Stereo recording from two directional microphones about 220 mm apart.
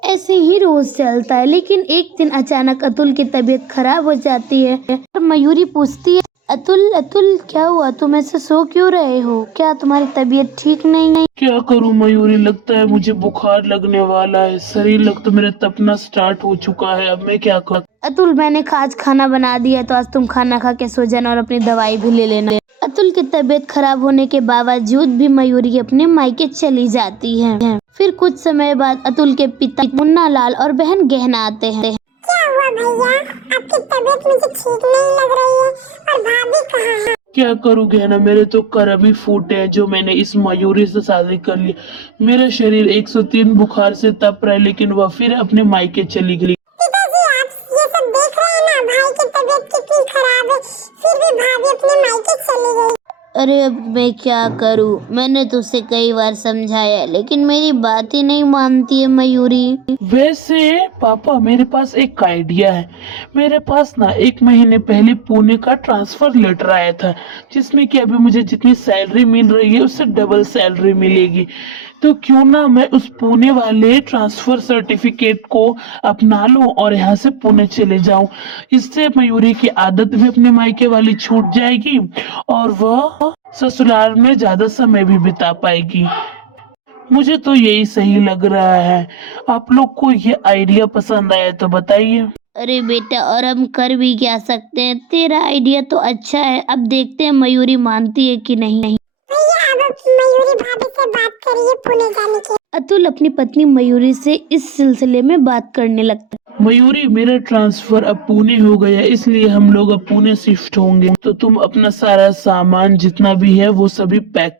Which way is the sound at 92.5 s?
30° right (ahead or behind).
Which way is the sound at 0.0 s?
20° right (ahead or behind).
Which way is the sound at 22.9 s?
15° right (ahead or behind).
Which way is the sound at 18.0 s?
10° right (ahead or behind).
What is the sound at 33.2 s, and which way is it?
A woman's voice, 10° right (ahead or behind).